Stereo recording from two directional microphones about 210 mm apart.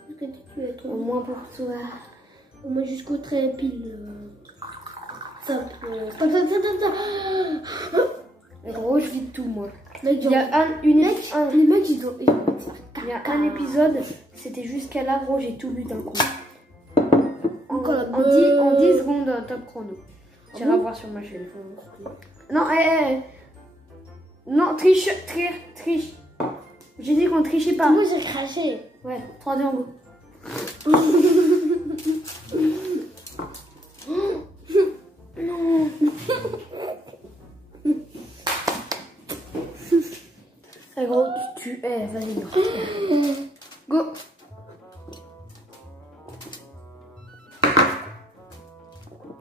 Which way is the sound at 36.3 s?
20° right (ahead or behind).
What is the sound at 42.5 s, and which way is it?
Speech, 25° right (ahead or behind).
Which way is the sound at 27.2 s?
Centre (ahead or behind).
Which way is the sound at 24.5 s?
5° right (ahead or behind).